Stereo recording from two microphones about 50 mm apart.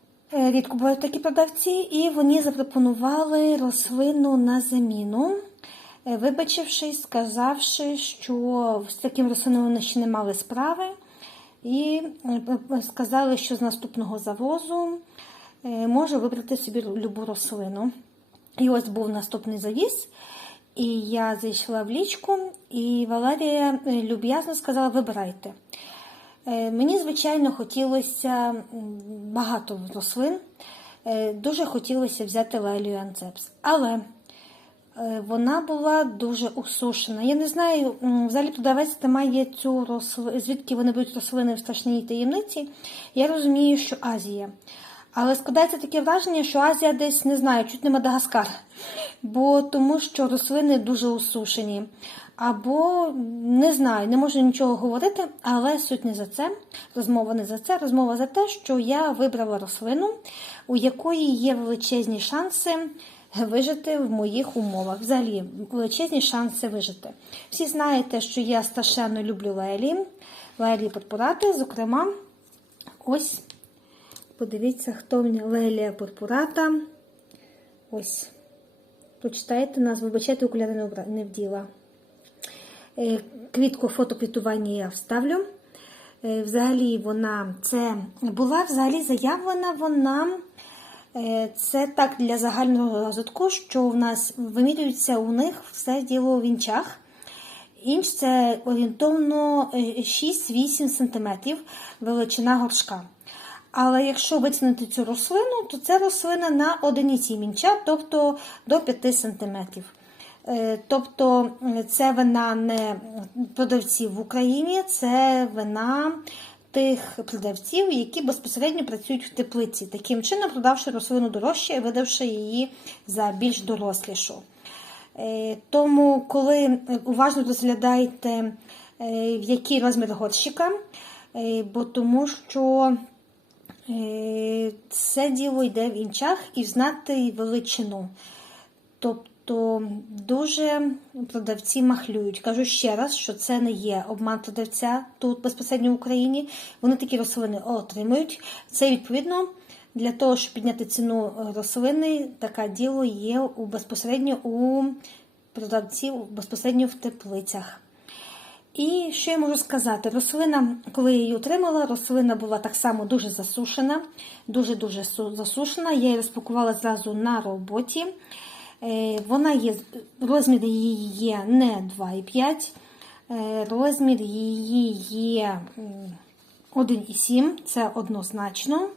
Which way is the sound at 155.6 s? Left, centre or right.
Left.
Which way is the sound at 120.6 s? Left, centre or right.
Left.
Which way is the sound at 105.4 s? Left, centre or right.
Left.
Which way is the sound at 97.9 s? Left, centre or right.
Left.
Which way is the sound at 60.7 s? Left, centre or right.
Left.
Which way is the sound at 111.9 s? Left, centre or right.
Left.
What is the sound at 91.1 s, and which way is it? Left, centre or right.
Speech, left.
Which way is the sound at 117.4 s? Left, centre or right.
Left.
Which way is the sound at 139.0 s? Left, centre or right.
Left.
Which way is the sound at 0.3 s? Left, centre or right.
Left.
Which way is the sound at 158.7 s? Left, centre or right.
Left.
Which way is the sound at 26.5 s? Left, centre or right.
Left.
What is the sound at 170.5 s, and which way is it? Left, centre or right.
A woman's voice, centre.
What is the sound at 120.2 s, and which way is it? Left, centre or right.
Speech, left.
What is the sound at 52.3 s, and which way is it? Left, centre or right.
A woman's voice, left.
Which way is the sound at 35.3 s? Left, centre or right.
Left.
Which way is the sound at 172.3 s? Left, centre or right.
Left.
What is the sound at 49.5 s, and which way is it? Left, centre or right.
Speech, left.